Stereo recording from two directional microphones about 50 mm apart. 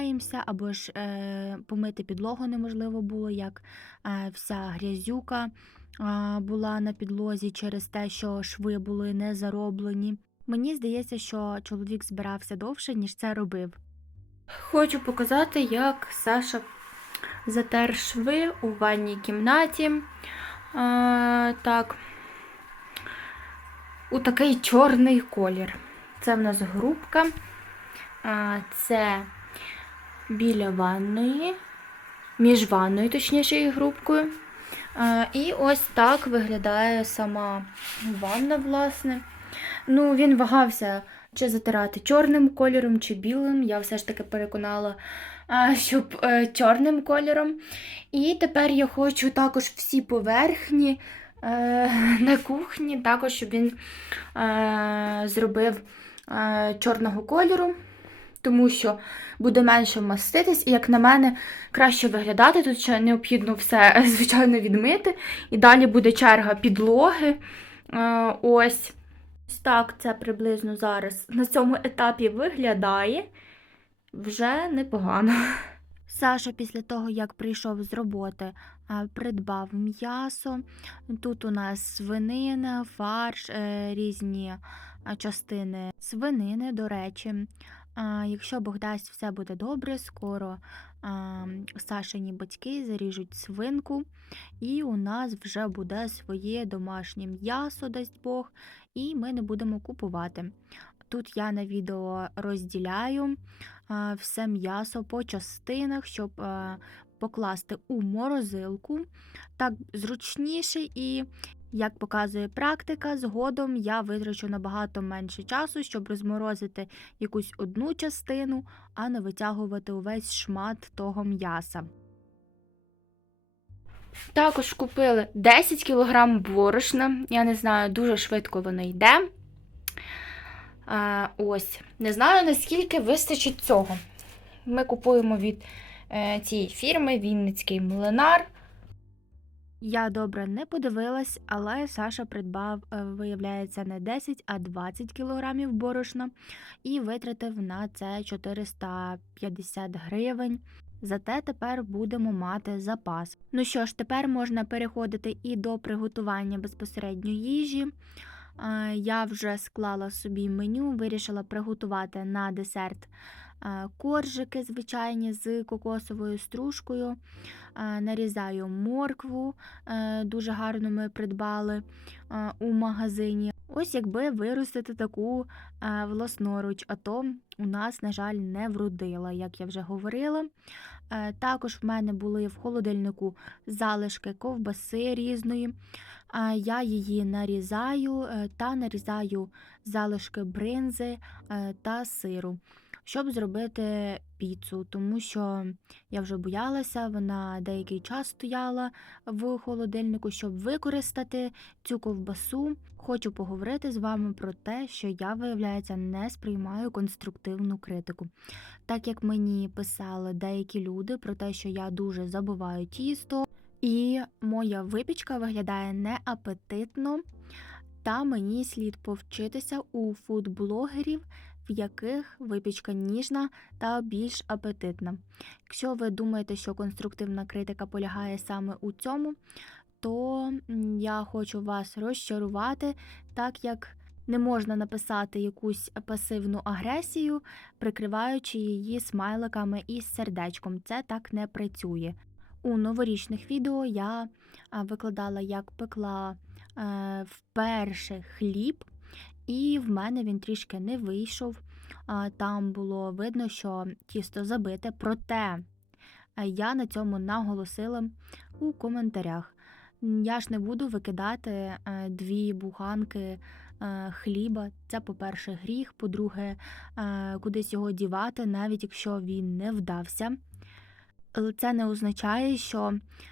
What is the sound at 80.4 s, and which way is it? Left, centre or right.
Speech, centre.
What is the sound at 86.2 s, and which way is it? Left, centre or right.
A woman's voice, right.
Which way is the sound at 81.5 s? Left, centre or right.
Right.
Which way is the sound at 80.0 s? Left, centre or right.
Centre.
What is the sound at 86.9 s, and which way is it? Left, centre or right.
Speech, right.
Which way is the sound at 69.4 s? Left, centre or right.
Right.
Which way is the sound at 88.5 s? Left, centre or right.
Centre.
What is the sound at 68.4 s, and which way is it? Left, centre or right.
Speech, right.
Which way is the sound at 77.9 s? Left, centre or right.
Centre.